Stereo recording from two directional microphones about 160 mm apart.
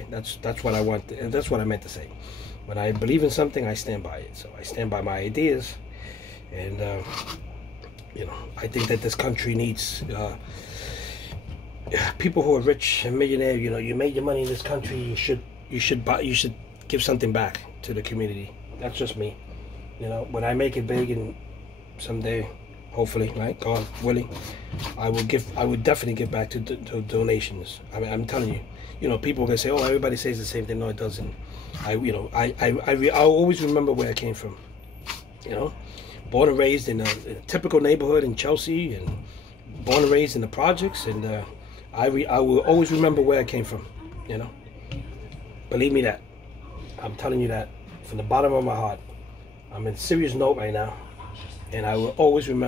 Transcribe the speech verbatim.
That's that's what I want, to, and that's what I meant to say. When I believe in something, I stand by it. So I stand by my ideas, and uh, you know, I think that this country needs uh, people who are rich and millionaire. You know, you made your money in this country. You should you should buy. You should give something back to the community. That's just me. You know, when I make it big and someday, hopefully, right, God willing, I will give. I would definitely give back to, to donations. I mean, I'm telling you. You know, people can say, "Oh, everybody says the same thing." No, it doesn't. I, you know, I, I, I, I always remember where I came from. You know, born and raised in a, in a typical neighborhood in Chelsea, and born and raised in the projects, and uh, I, re, I will always remember where I came from. You know, believe me that. I'm telling you that from the bottom of my heart. I'm in serious note right now, and I will always remember.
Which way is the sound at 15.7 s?
30° left (ahead or behind).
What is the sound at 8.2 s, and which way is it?
Speech, 25° left (ahead or behind).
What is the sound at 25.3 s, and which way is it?
Speech, 30° left (ahead or behind).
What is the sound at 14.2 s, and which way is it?
Speech, 35° right (ahead or behind).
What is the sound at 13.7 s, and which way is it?
Speech, 10° left (ahead or behind).